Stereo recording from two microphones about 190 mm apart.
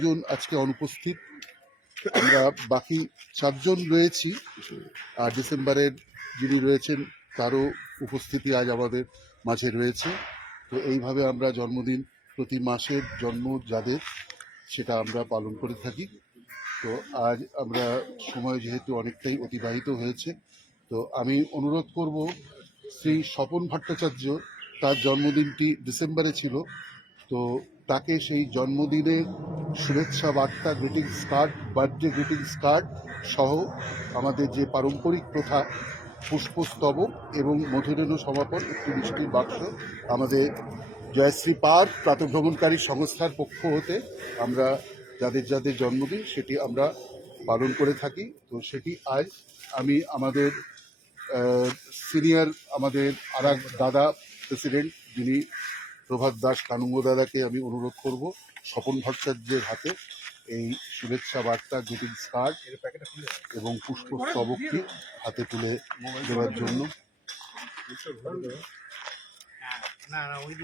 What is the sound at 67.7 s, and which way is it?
Speech, centre (ahead or behind).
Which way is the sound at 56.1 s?
15° right (ahead or behind).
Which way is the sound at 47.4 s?
15° right (ahead or behind).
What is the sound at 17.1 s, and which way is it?
A man's voice, 20° right (ahead or behind).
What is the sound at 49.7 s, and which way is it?
Speech, 15° right (ahead or behind).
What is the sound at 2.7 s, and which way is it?
A man's voice, 20° right (ahead or behind).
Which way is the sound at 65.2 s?
20° right (ahead or behind).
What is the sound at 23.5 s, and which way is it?
A man's voice, 25° right (ahead or behind).